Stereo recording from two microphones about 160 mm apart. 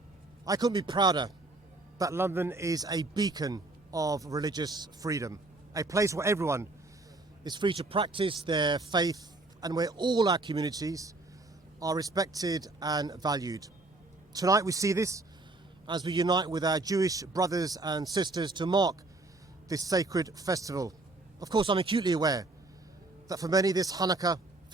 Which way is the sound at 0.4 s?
25° right (ahead or behind).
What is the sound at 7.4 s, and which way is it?
A man's voice, 30° right (ahead or behind).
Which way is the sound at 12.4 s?
25° right (ahead or behind).